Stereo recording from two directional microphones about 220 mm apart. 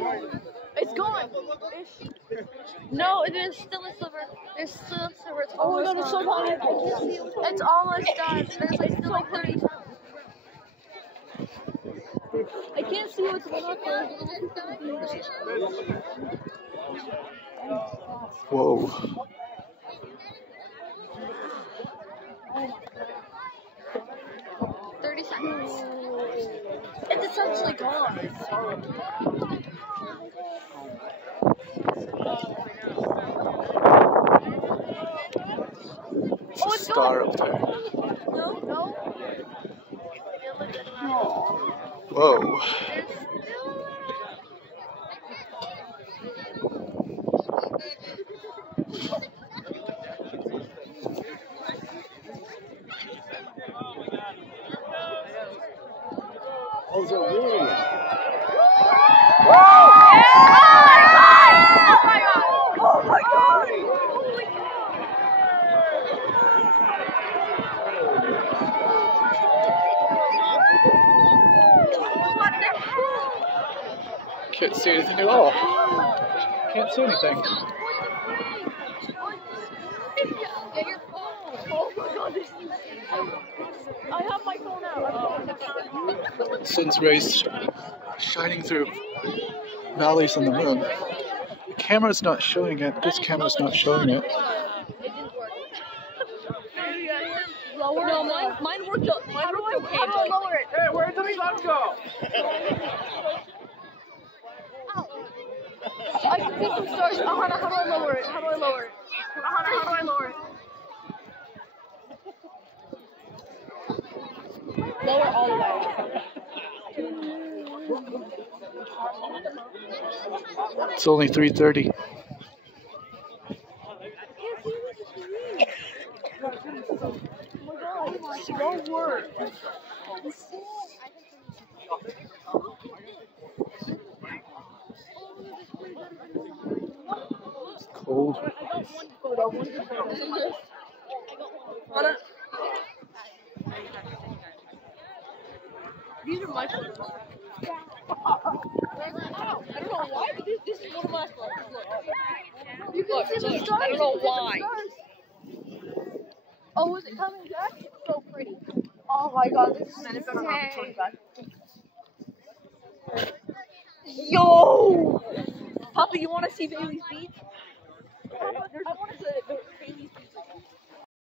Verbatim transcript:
It's gone. Ish. No, there's still a sliver. There's still a sliver. It's oh my god, it's so long. I can't see it. It's almost done. There's like still like thirty pounds. I can't see what's left there. Whoa. thirty seconds. It's essentially gone. It's oh, a star up there. No, no. Whoa. Oh, so really? Woo! Yeah! Oh my god! Oh my god! Oh my god! What the hell? Can't see anything at all. Can't see anything. Get your phone. Oh my god, this is I have my phone out. Sun's rays shining through valleys on the moon. The camera's not showing it. This camera's not showing it. It didn't work. Lower no, mine, mine worked. Mine worked okay. How do I lower it? Hey, where did the sun go? I can see some stars. Ahana, how do I lower it? How do I lower it? Ahana, how do I lower it? Lower all the way. It's only three thirty. Don't work. It's cold. I got one photo. One photo. I got one. These are my photos. I don't know why, but this, this is one of my photos. Look. You can look, see the stars. I don't know why. Oh, is it coming back? It's so pretty. Oh my god, this is man, it's gonna have to back. Yo! Papa, you wanna see Bailey's Beach? I want to see Bailey's Beach.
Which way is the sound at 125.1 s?
50° left (ahead or behind).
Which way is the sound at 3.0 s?
5° right (ahead or behind).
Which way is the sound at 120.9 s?
15° left (ahead or behind).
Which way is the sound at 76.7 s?
40° left (ahead or behind).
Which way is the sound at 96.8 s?
15° right (ahead or behind).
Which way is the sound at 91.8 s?
15° left (ahead or behind).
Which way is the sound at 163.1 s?
35° left (ahead or behind).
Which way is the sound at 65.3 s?
55° left (ahead or behind).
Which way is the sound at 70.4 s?
60° left (ahead or behind).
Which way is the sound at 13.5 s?
45° right (ahead or behind).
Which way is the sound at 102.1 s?
35° left (ahead or behind).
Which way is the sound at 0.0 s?
50° left (ahead or behind).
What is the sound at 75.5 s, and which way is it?
Run, 60° left (ahead or behind).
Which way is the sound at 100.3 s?
10° left (ahead or behind).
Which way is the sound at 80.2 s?
45° left (ahead or behind).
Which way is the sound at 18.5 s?
15° left (ahead or behind).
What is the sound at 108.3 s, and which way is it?
Speech, 10° left (ahead or behind).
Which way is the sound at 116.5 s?
45° left (ahead or behind).